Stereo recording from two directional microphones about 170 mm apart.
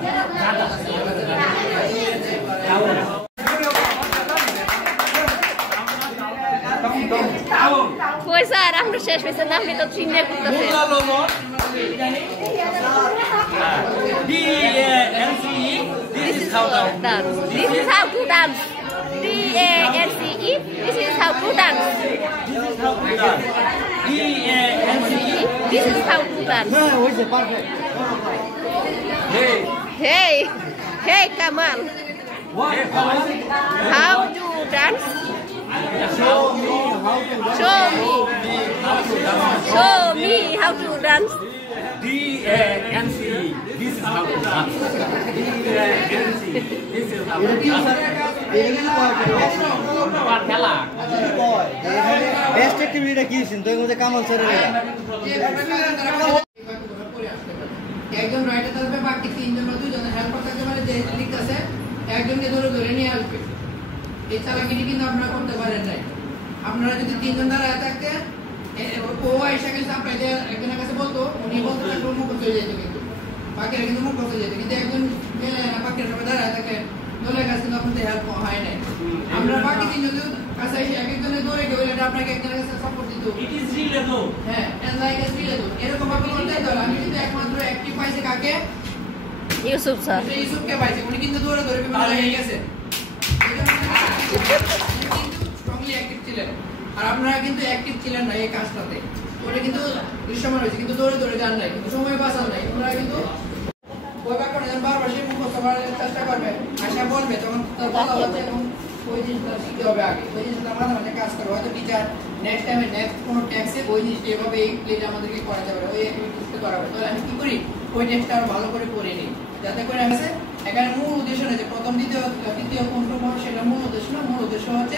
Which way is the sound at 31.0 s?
10° right (ahead or behind).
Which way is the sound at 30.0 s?
Centre (ahead or behind).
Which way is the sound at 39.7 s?
10° right (ahead or behind).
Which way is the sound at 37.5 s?
5° right (ahead or behind).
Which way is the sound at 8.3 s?
5° left (ahead or behind).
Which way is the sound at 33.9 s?
5° right (ahead or behind).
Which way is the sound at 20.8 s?
5° right (ahead or behind).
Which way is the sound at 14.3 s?
5° right (ahead or behind).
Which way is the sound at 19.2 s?
10° right (ahead or behind).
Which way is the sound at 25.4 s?
10° right (ahead or behind).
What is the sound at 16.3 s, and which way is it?
Chatter, centre (ahead or behind).